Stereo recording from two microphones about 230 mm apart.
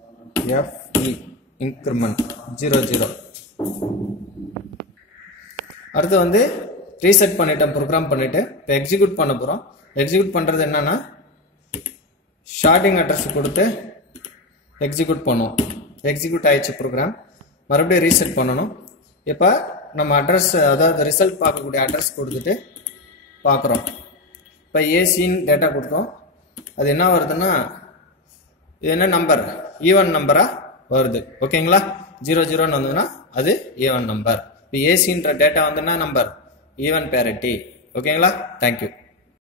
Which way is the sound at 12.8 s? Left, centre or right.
Left.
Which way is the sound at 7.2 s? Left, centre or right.
Left.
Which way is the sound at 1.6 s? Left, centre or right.
Left.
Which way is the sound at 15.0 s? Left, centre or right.
Left.